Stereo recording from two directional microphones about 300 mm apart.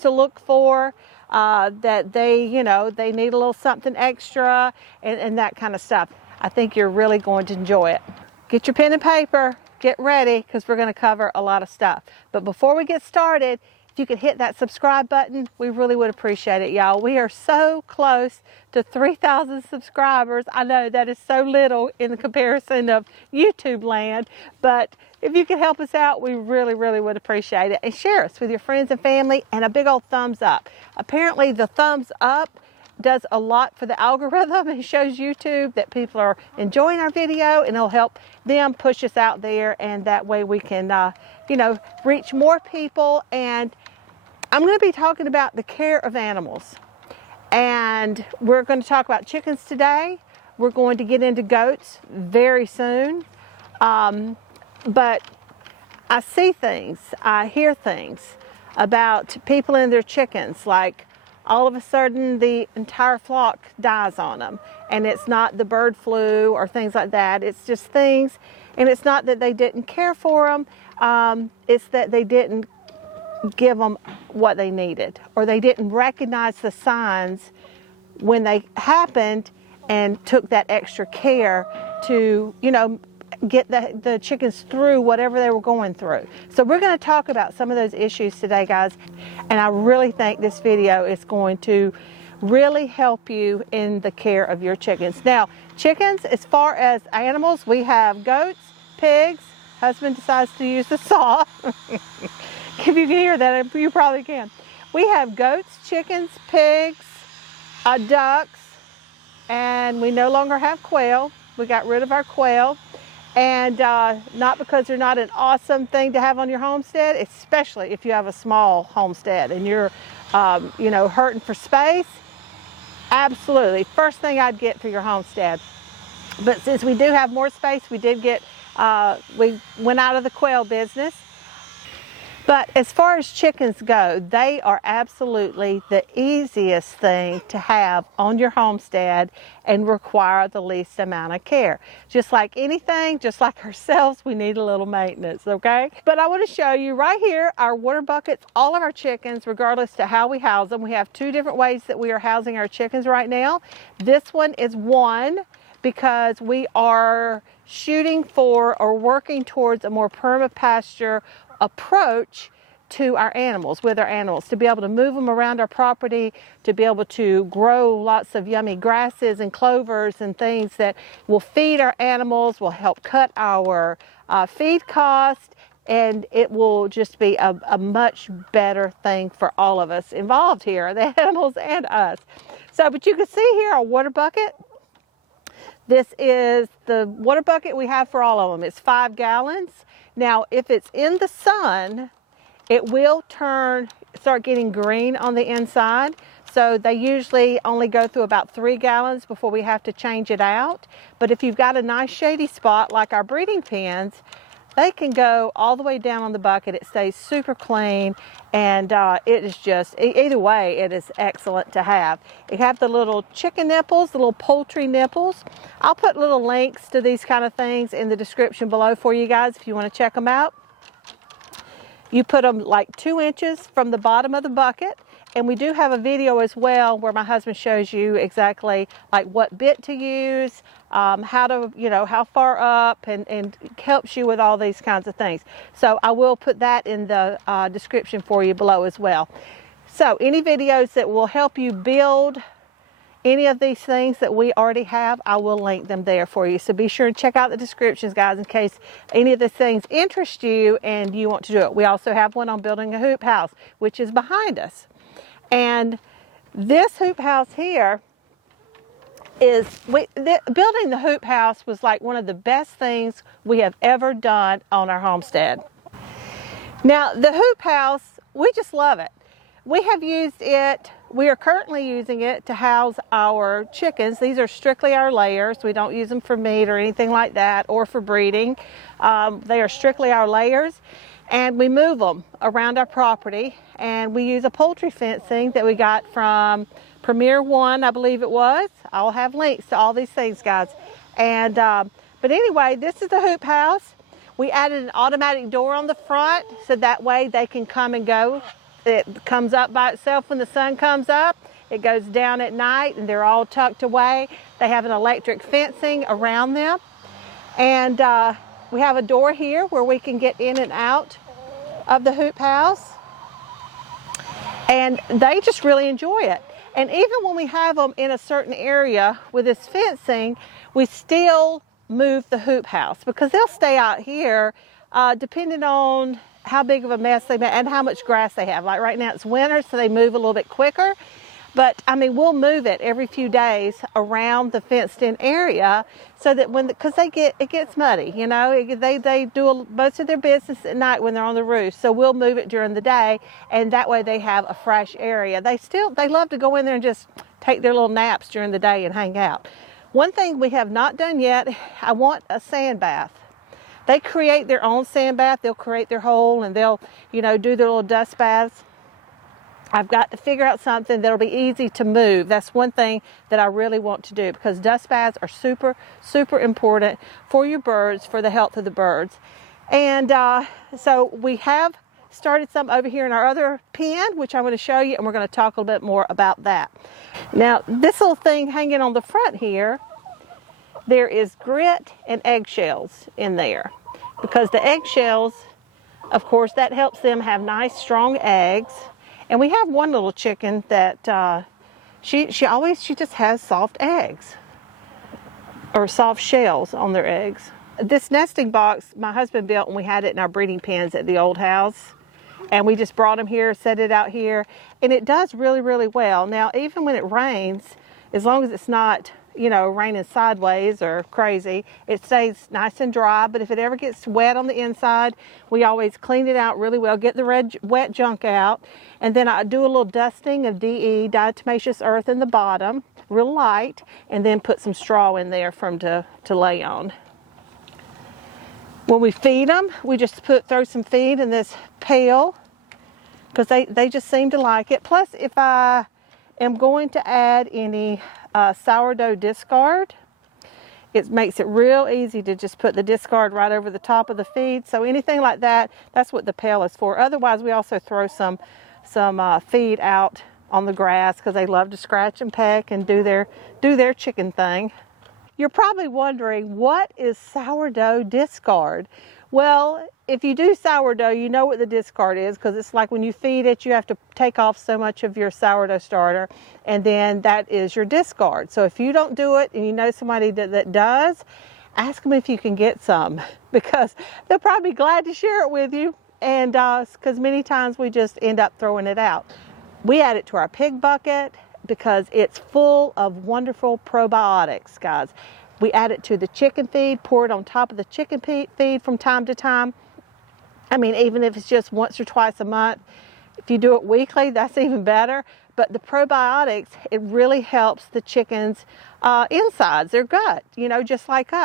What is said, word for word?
to look for, uh, that they, you know, they need a little something extra and, and that kind of stuff. I think you're really going to enjoy it. Get your pen and paper, get ready, because we're going to cover a lot of stuff. But before we get started, if you could hit that subscribe button, we really would appreciate it, y'all. We are so close to three thousand subscribers. I know that is so little in the comparison of YouTube land, but if you could help us out, we really, really would appreciate it. And share us with your friends and family, and a big old thumbs up. Apparently, the thumbs up does a lot for the algorithm and shows YouTube that people are enjoying our video, and it'll help them push us out there, and that way we can, uh, you know, reach more people. And I'm going to be talking about the care of animals, and we're going to talk about chickens today. We're going to get into goats very soon, um, but I see things, I hear things about people and their chickens, like all of a sudden the entire flock dies on them, and it's not the bird flu or things like that. It's just things, and it's not that they didn't care for them, um, it's that they didn't give them what they needed, or they didn't recognize the signs when they happened and took that extra care to, you know, get the, the chickens through whatever they were going through. So we're going to talk about some of those issues today, guys, and I really think this video is going to really help you in the care of your chickens. Now, chickens, as far as animals, we have goats, pigs. Husband decides to use the saw. If you can hear that, you probably can. We have goats, chickens, pigs, uh, ducks, and we no longer have quail. We got rid of our quail. And uh, not because they're not an awesome thing to have on your homestead, especially if you have a small homestead and you're, um, you know, hurting for space. Absolutely, first thing I'd get for your homestead. But since we do have more space, we did get, uh, we went out of the quail business. But as far as chickens go, they are absolutely the easiest thing to have on your homestead and require the least amount of care. Just like anything, just like ourselves, we need a little maintenance, okay? But I want to show you right here our water buckets. All of our chickens, regardless to how we house them, we have two different ways that we are housing our chickens right now. This one is one, because we are shooting for or working towards a more perma-pasture approach to our animals, with our animals, to be able to move them around our property, to be able to grow lots of yummy grasses and clovers and things that will feed our animals, will help cut our uh, feed cost, and it will just be a, a much better thing for all of us involved here, the animals and us. So, but you can see here our water bucket. This is the water bucket we have for all of them. It's five gallons. Now, if it's in the sun, it will turn, start getting green on the inside. So they usually only go through about three gallons before we have to change it out. But if you've got a nice shady spot like our breeding pens, they can go all the way down on the bucket. It stays super clean, and uh, it is just, either way, it is excellent to have. You have the little chicken nipples, the little poultry nipples. I'll put little links to these kind of things in the description below for you guys if you want to check them out. You put them like two inches from the bottom of the bucket. And we do have a video as well where my husband shows you exactly like what bit to use, um, how to, you know, how far up, and, and helps you with all these kinds of things. So I will put that in the uh, description for you below as well. So any videos that will help you build any of these things that we already have, I will link them there for you. So be sure to check out the descriptions, guys, in case any of the things interest you and you want to do it. We also have one on building a hoop house, which is behind us. And this hoop house here is we, the, building the hoop house was like one of the best things we have ever done on our homestead. Now the hoop house, we just love it. We have used it, we are currently using it to house our chickens. These are strictly our layers. We don't use them for meat or anything like that, or for breeding. Um, they are strictly our layers, and we move them around our property, and we use a poultry fencing that we got from Premier One, I believe it was. I'll have links to all these things, guys. And um, but anyway, this is the hoop house. We added an automatic door on the front, so that way they can come and go. It comes up by itself when the sun comes up. It goes down at night, and they're all tucked away. They have an electric fencing around them. And uh, we have a door here where we can get in and out of the hoop house. And they just really enjoy it. And even when we have them in a certain area with this fencing, we still move the hoop house, because they'll stay out here uh, depending on how big of a mess they make and how much grass they have. Like right now it's winter, so they move a little bit quicker. But I mean, we'll move it every few days around the fenced in area, so that when, because they get, it gets muddy, you know, it, they, they do a, most of their business at night when they're on the roof. So we'll move it during the day, and that way they have a fresh area. They still, they love to go in there and just take their little naps during the day and hang out. One thing we have not done yet, I want a sand bath. They create their own sand bath. They'll create their hole, and they'll, you know, do their little dust baths. I've got to figure out something that'll be easy to move. That's one thing that I really want to do, because dust baths are super, super important for your birds, for the health of the birds. And uh, so we have started some over here in our other pen, which I'm going to show you, and we're going to talk a little bit more about that. Now, this little thing hanging on the front here, there is grit and eggshells in there, because the eggshells, of course, that helps them have nice, strong eggs. And we have one little chicken that uh, she she always she just has soft eggs, or soft shells on their eggs. This nesting box my husband built when we had it in our breeding pens at the old house, and we just brought them here, set it out here, and it does really, really well. Now, even when it rains, as long as it's not, you know, raining sideways or crazy, it stays nice and dry. But if it ever gets wet on the inside, we always clean it out really well, get the red wet junk out, and then I do a little dusting of D E, diatomaceous earth, in the bottom, real light, and then put some straw in there for them to, to lay on. When we feed them, we just put throw some feed in this pail, because they, they just seem to like it. Plus, if I am going to add any uh, sourdough discard, it makes it real easy to just put the discard right over the top of the feed. So anything like that, that's what the pail is for. Otherwise, we also throw some some uh, feed out on the grass, because they love to scratch and peck and do their do their chicken thing. You're probably wondering, what is sourdough discard? Well, if you do sourdough, you know what the discard is, because it's like when you feed it, you have to take off so much of your sourdough starter, and then that is your discard. So if you don't do it and you know somebody that, that does, ask them if you can get some, because they'll probably be glad to share it with you, and because uh, many times we just end up throwing it out. We add it to our pig bucket because it's full of wonderful probiotics, guys. We add it to the chicken feed, pour it on top of the chicken feed from time to time. I mean, even if it's just once or twice a month. If you do it weekly, that's even better. But the probiotics, it really helps the chickens' uh, insides, their gut, you know, just like us.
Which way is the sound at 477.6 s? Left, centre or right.
Centre.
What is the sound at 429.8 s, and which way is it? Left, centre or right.
Speech, centre.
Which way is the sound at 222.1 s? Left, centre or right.
Centre.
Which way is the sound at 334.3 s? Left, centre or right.
Centre.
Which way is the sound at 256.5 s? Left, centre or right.
Centre.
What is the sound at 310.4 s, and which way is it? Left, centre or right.
Speech, centre.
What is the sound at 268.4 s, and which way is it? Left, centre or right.
Speech, centre.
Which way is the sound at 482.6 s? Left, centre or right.
Right.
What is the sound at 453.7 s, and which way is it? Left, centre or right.
Speech, centre.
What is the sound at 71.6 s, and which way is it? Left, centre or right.
Speech, centre.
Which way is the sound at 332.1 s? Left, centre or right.
Right.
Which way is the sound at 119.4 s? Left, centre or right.
Centre.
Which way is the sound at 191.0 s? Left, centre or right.
Centre.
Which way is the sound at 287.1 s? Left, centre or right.
Centre.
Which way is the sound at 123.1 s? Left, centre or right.
Centre.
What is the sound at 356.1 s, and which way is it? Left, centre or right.
Speech, right.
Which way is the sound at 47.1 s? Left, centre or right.
Centre.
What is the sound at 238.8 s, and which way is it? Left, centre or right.
Speech, centre.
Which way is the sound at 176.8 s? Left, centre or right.
Centre.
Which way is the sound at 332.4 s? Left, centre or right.
Centre.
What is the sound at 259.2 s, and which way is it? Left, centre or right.
Speech, centre.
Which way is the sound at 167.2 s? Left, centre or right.
Centre.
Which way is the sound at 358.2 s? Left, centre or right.
Centre.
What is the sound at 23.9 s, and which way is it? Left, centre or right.
Speech, centre.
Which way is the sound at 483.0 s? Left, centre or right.
Centre.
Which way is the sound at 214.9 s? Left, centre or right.
Centre.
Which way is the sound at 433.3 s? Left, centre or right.
Centre.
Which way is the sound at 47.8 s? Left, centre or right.
Centre.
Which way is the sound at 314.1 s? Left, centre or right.
Centre.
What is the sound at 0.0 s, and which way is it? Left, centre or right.
A woman's voice, centre.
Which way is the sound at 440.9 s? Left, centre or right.
Centre.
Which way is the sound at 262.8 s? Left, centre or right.
Centre.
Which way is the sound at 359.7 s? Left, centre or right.
Centre.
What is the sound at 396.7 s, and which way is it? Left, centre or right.
Speech, centre.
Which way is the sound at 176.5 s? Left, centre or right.
Right.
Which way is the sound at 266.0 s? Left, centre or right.
Centre.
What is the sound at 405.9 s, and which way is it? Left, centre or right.
Speech, centre.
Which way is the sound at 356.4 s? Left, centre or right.
Centre.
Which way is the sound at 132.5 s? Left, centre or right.
Centre.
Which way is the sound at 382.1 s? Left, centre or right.
Centre.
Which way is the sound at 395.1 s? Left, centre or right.
Centre.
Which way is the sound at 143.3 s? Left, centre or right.
Centre.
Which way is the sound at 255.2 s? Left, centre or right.
Centre.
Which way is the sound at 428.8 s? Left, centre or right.
Centre.